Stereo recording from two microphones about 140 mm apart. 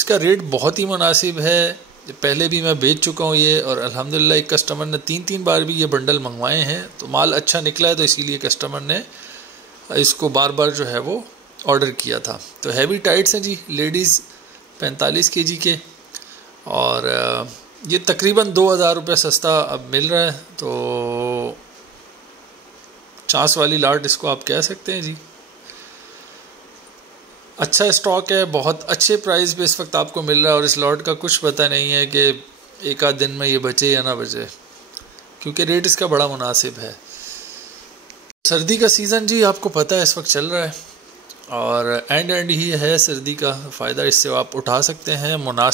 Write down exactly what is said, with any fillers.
इसका रेट बहुत ही मुनासिब है, पहले भी मैं बेच चुका हूँ ये, और अल्हम्दुलिल्लाह एक कस्टमर ने तीन तीन बार भी ये बंडल मंगवाए हैं, तो माल अच्छा निकला है, तो इसीलिए कस्टमर ने इसको बार बार जो है वो ऑर्डर किया था। तो हैवी टाइट्स हैं जी, लेडीज़ पैंतालीस के जी के, और ये तकरीबन दो हज़ार रुपये सस्ता अब मिल रहा है, तो चांस वाली लाट इसको आप कह सकते हैं जी। अच्छा स्टॉक है, बहुत अच्छे प्राइस पे इस वक्त आपको मिल रहा है, और इस लॉट का कुछ पता नहीं है कि एक आध दिन में ये बचे या ना बचे, क्योंकि रेट इसका बड़ा मुनासिब है। सर्दी का सीज़न जी आपको पता है इस वक्त चल रहा है, और एंड एंड ही है सर्दी का फ़ायदा, इससे आप उठा सकते हैं मुनासिब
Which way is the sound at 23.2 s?
15° right (ahead or behind).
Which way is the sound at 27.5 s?
20° right (ahead or behind).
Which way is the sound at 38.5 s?
20° right (ahead or behind).